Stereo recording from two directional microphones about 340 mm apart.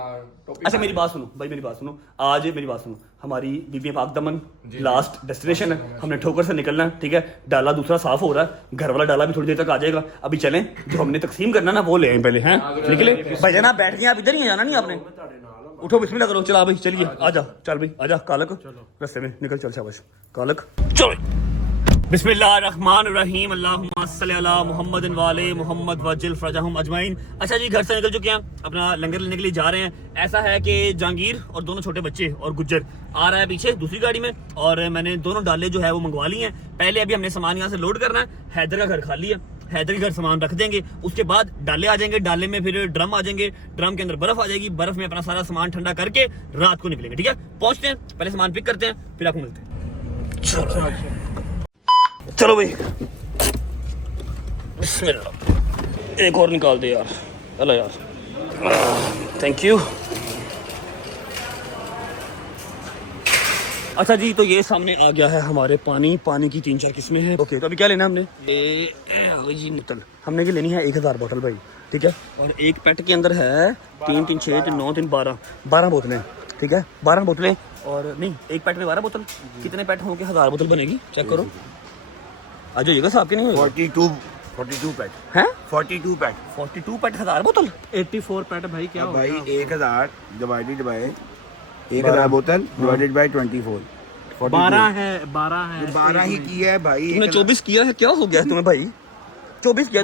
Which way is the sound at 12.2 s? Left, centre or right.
Centre.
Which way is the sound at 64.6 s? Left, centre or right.
Centre.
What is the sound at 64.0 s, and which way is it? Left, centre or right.
A man's voice, centre.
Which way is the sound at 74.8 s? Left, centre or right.
Centre.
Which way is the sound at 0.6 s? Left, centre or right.
Centre.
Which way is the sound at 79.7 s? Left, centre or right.
Centre.